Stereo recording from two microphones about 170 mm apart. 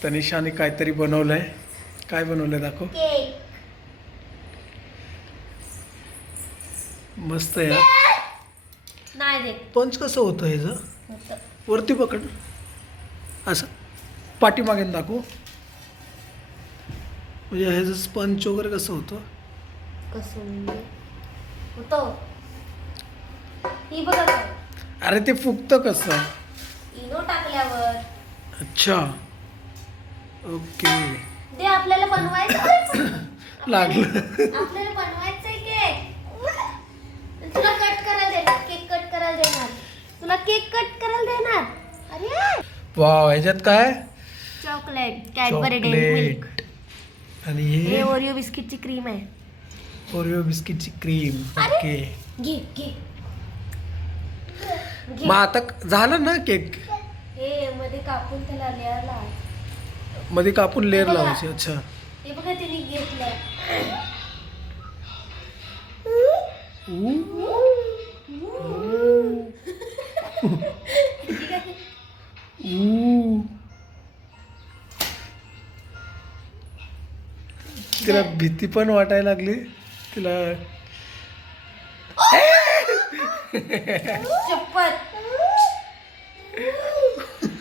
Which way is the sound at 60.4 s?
25° right (ahead or behind).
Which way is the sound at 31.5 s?
Centre (ahead or behind).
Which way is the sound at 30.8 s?
20° right (ahead or behind).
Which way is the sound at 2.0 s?
15° right (ahead or behind).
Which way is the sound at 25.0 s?
15° right (ahead or behind).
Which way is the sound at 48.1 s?
15° right (ahead or behind).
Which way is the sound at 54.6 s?
20° right (ahead or behind).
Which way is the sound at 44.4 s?
10° right (ahead or behind).